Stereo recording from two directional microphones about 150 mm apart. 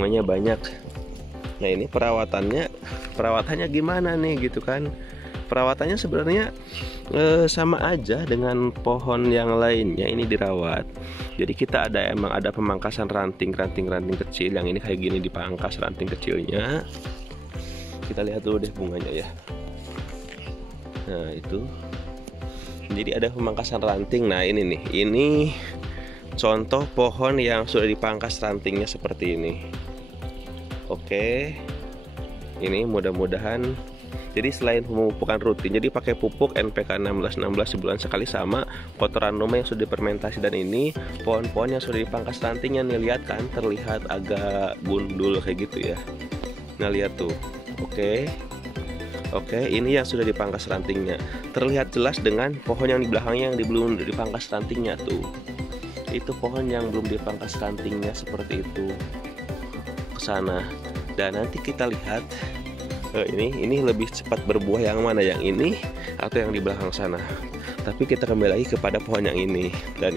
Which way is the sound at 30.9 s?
Centre (ahead or behind).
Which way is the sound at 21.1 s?
15° right (ahead or behind).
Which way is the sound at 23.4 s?
15° right (ahead or behind).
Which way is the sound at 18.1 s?
15° right (ahead or behind).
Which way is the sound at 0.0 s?
10° left (ahead or behind).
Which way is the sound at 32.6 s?
5° left (ahead or behind).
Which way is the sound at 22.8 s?
10° right (ahead or behind).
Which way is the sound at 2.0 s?
10° right (ahead or behind).